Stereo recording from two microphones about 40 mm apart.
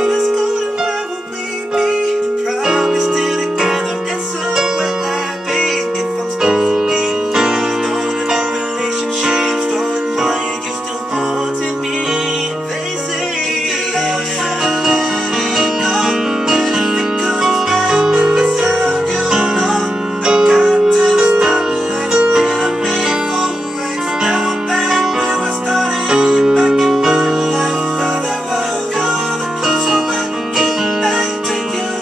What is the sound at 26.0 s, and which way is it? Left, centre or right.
Music, centre.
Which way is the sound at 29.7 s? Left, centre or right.
Centre.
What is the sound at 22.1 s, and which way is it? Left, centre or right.
Music, right.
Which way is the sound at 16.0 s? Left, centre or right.
Centre.